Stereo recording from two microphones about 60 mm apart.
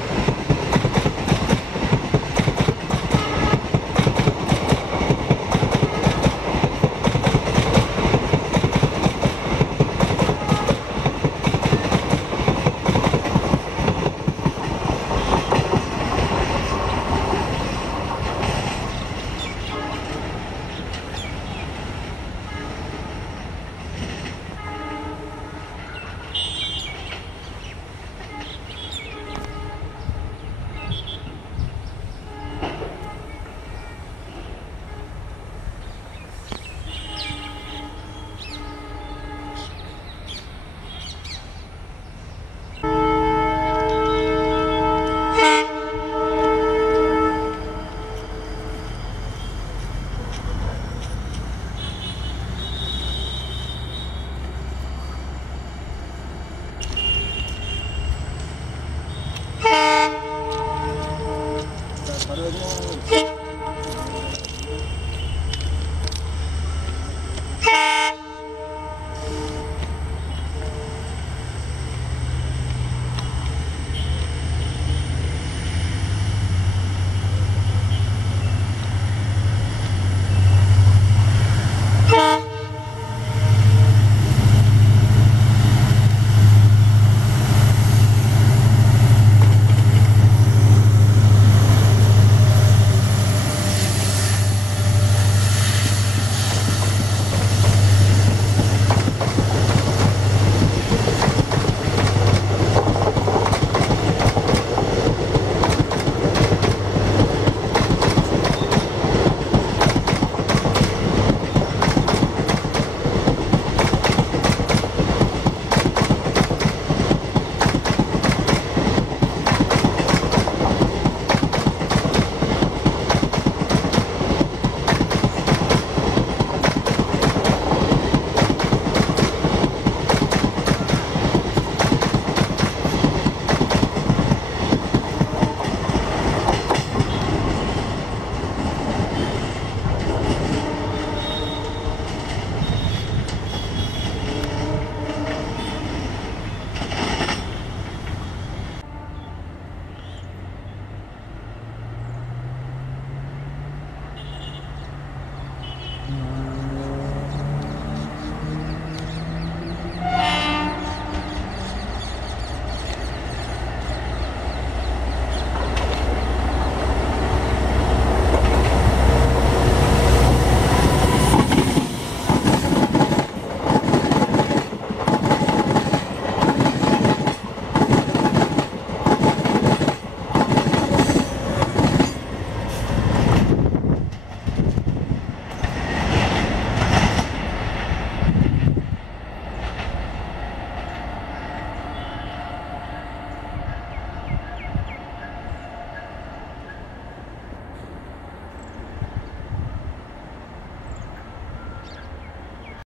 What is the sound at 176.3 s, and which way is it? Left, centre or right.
Train, left.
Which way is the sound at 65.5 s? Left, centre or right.
Right.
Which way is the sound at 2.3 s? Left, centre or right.
Right.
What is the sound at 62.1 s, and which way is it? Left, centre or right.
Vehicle, right.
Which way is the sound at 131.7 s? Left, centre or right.
Right.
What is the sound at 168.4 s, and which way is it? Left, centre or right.
Train, centre.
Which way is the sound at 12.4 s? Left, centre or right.
Right.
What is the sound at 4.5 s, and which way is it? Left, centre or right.
Train, right.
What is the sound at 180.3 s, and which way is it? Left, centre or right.
Train, left.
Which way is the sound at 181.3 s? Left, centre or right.
Left.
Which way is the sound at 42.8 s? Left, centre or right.
Centre.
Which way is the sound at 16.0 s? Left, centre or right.
Centre.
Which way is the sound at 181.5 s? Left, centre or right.
Left.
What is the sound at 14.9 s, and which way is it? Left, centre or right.
Train, centre.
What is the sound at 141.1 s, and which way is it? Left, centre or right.
Train, centre.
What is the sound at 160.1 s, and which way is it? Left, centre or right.
Train, centre.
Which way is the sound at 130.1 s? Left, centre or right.
Right.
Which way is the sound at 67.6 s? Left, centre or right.
Centre.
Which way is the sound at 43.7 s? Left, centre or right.
Centre.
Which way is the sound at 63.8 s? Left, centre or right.
Right.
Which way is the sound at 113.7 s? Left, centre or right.
Right.